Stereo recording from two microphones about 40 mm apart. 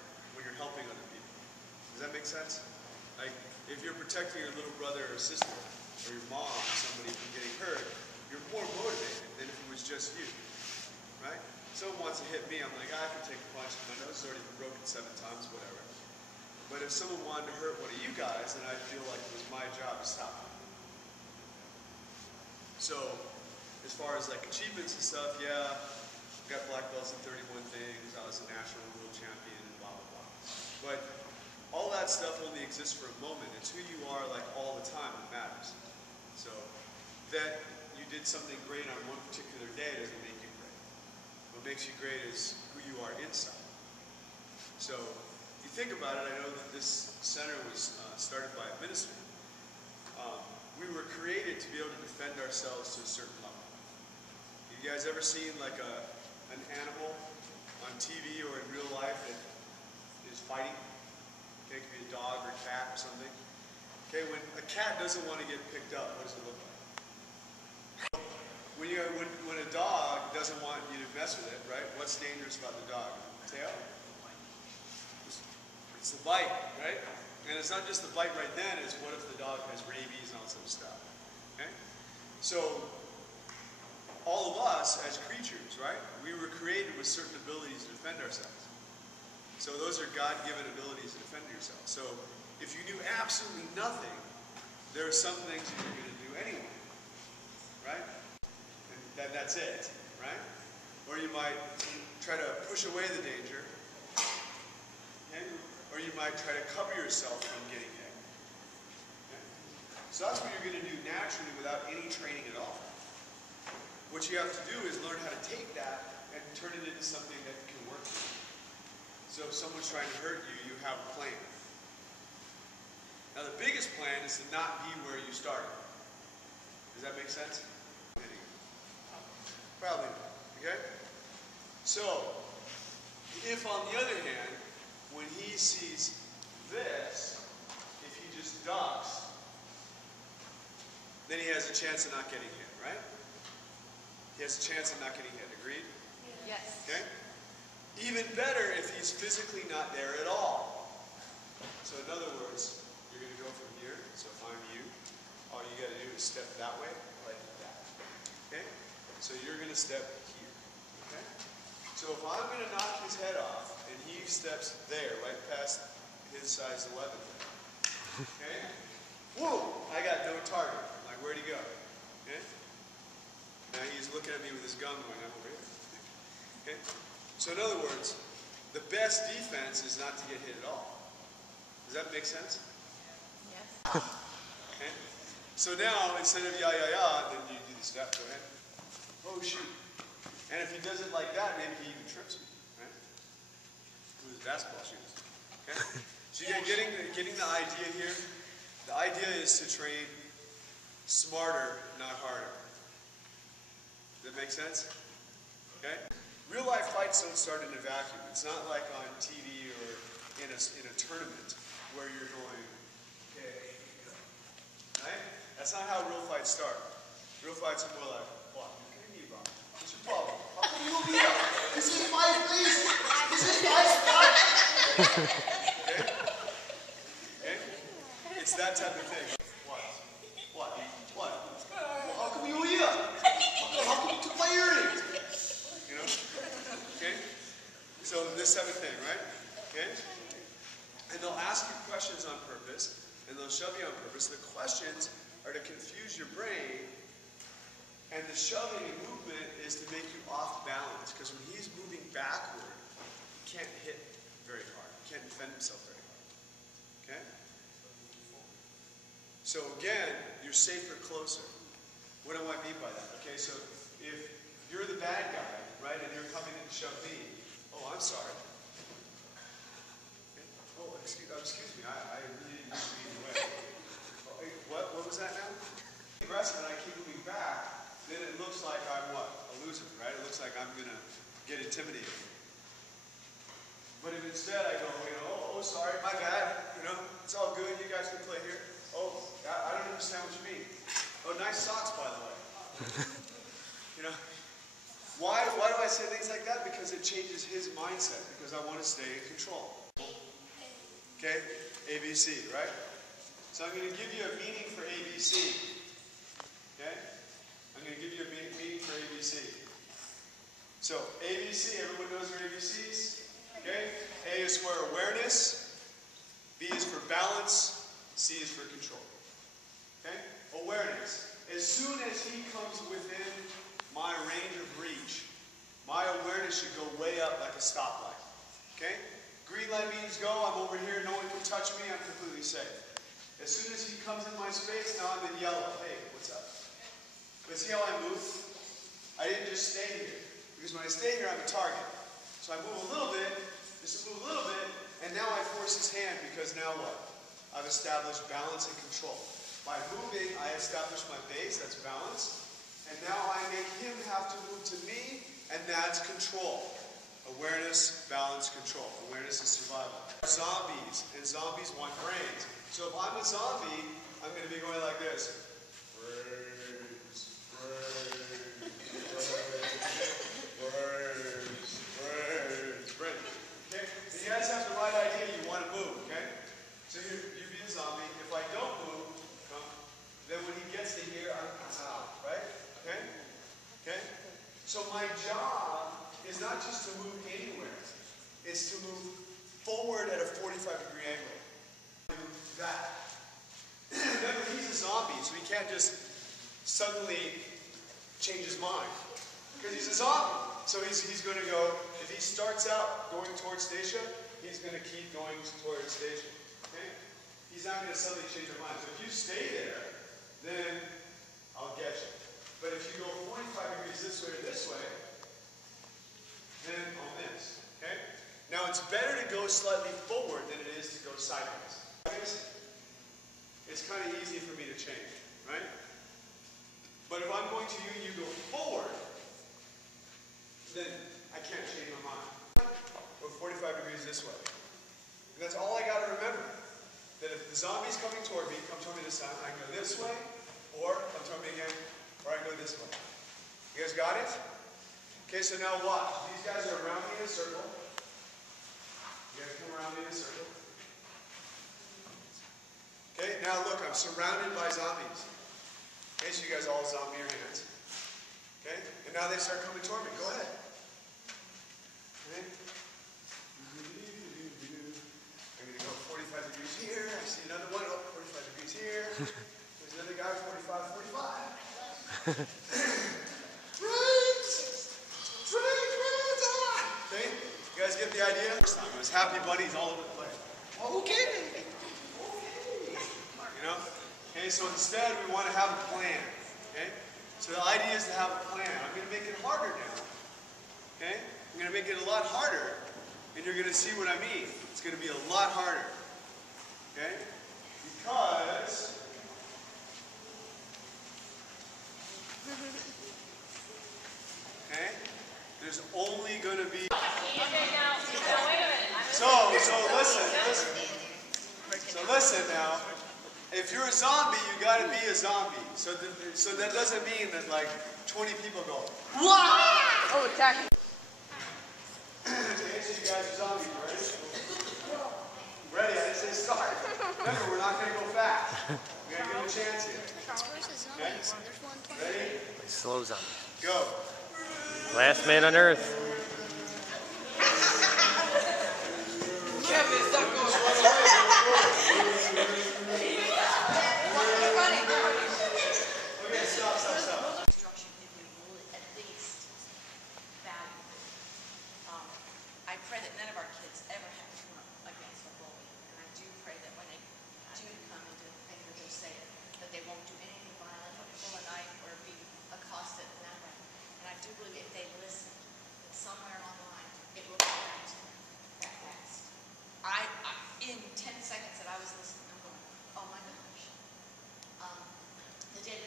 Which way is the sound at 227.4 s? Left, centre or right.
Centre.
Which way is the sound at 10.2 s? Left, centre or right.
Left.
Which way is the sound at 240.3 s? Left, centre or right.
Left.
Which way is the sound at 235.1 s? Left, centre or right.
Right.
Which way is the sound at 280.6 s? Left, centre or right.
Centre.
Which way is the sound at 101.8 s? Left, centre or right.
Centre.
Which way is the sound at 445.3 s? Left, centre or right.
Centre.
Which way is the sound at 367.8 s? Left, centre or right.
Centre.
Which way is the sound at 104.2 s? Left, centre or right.
Centre.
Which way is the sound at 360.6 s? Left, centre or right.
Centre.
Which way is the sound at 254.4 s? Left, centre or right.
Centre.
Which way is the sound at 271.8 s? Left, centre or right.
Centre.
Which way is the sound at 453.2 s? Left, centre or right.
Centre.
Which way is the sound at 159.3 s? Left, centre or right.
Centre.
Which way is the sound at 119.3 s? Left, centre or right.
Centre.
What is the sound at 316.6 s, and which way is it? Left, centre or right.
A man's voice, centre.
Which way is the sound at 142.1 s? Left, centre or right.
Centre.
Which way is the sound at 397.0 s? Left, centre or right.
Centre.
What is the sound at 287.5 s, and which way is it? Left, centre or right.
Speech, centre.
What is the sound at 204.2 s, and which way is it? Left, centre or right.
Speech, centre.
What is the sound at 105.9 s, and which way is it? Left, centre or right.
Speech, centre.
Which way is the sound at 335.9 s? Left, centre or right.
Centre.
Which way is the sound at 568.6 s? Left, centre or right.
Centre.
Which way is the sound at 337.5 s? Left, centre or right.
Centre.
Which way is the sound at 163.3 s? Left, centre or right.
Centre.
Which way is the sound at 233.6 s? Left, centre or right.
Centre.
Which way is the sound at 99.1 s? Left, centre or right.
Centre.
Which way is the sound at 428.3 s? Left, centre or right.
Centre.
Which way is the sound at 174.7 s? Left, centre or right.
Centre.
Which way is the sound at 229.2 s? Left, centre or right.
Centre.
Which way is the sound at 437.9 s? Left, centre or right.
Centre.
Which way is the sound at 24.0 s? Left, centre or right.
Centre.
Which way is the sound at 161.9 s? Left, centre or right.
Centre.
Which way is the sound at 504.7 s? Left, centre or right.
Centre.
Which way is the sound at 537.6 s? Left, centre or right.
Left.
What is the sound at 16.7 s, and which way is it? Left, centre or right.
Speech, centre.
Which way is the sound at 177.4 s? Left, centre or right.
Centre.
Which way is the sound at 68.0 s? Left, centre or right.
Centre.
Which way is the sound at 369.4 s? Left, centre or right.
Centre.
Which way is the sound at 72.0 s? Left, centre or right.
Centre.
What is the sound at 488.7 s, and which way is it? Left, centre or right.
A man's voice, centre.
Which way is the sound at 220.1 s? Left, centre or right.
Centre.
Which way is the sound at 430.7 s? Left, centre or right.
Centre.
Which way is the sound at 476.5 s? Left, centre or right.
Centre.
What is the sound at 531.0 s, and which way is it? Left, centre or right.
A man's voice, centre.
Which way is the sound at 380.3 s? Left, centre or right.
Centre.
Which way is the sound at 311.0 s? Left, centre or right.
Centre.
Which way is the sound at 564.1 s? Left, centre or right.
Centre.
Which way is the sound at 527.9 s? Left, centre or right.
Centre.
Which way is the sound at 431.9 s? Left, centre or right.
Centre.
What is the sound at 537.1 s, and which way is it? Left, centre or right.
Dog, left.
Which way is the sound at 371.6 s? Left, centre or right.
Centre.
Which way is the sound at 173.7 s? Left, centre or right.
Centre.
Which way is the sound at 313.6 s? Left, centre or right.
Centre.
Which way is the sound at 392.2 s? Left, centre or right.
Centre.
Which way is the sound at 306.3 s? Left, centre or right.
Centre.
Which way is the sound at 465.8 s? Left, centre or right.
Centre.